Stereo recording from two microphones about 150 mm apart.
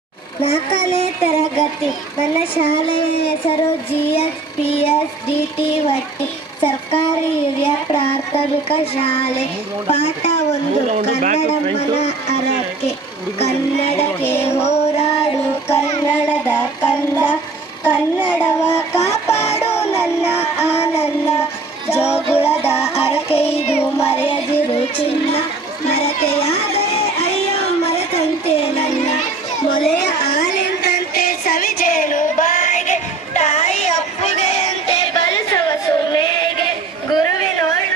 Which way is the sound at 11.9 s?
45° left (ahead or behind).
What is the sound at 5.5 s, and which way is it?
Speech, 40° left (ahead or behind).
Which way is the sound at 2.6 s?
35° left (ahead or behind).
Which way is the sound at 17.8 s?
10° left (ahead or behind).